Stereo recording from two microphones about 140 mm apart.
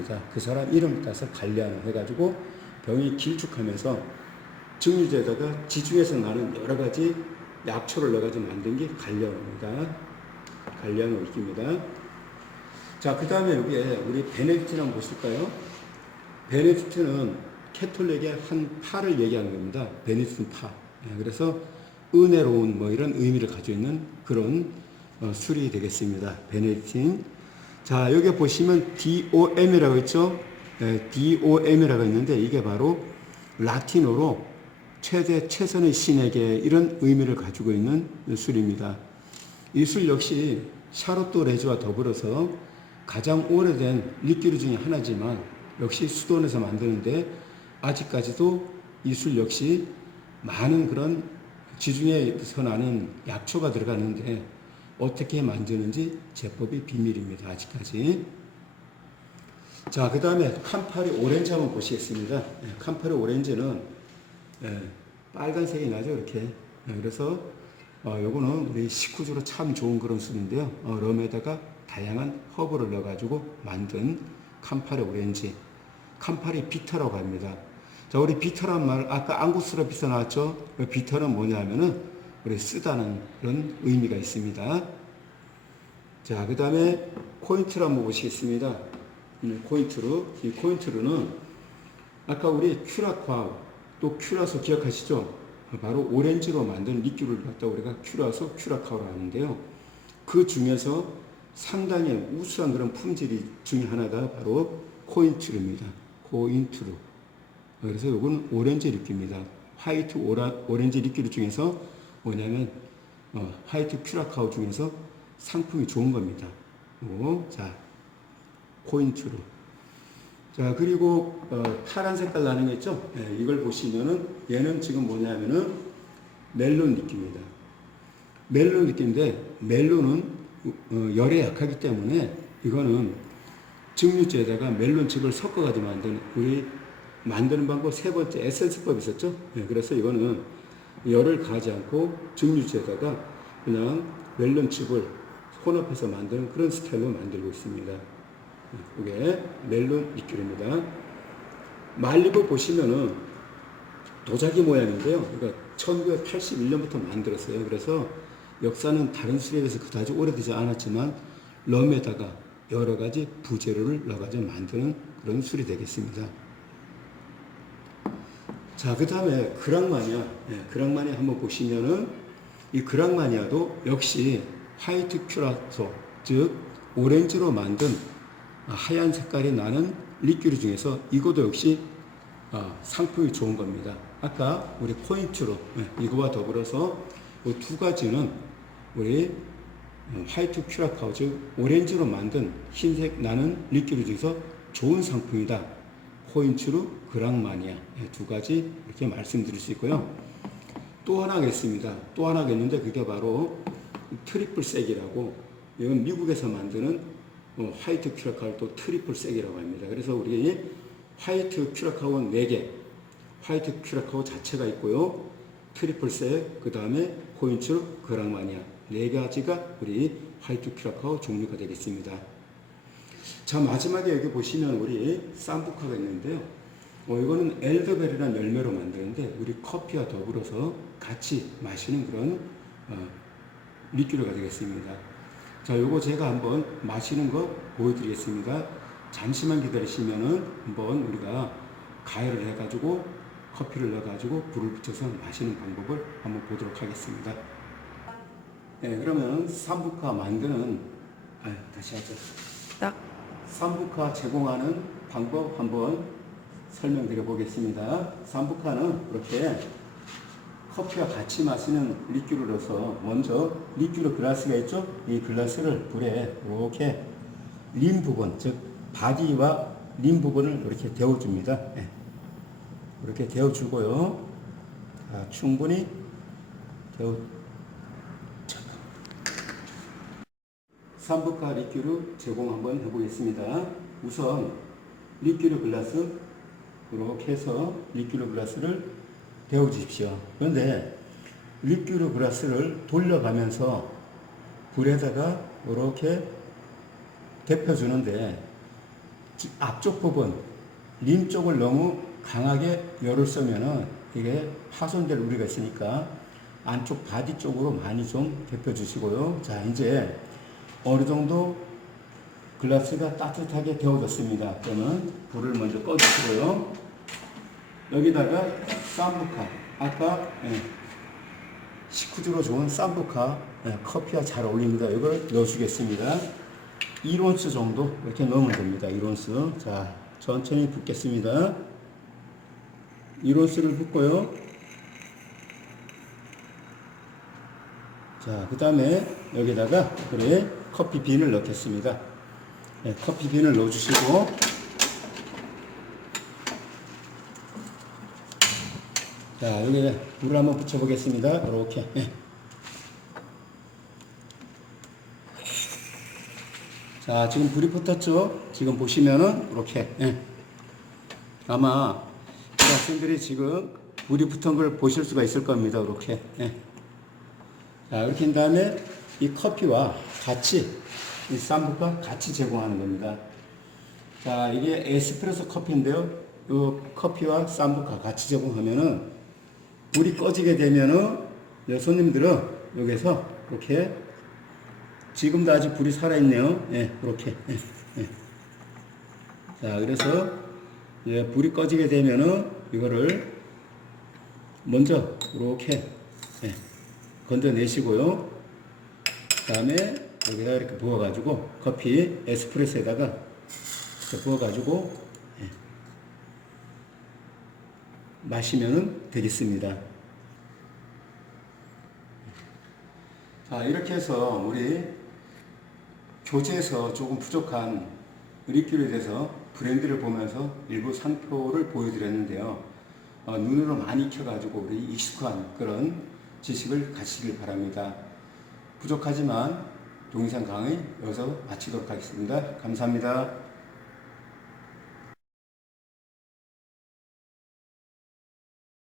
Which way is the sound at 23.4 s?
30° right (ahead or behind).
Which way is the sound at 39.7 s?
30° right (ahead or behind).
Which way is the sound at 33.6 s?
25° right (ahead or behind).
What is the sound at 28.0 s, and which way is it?
Speech, 25° right (ahead or behind).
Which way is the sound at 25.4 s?
30° right (ahead or behind).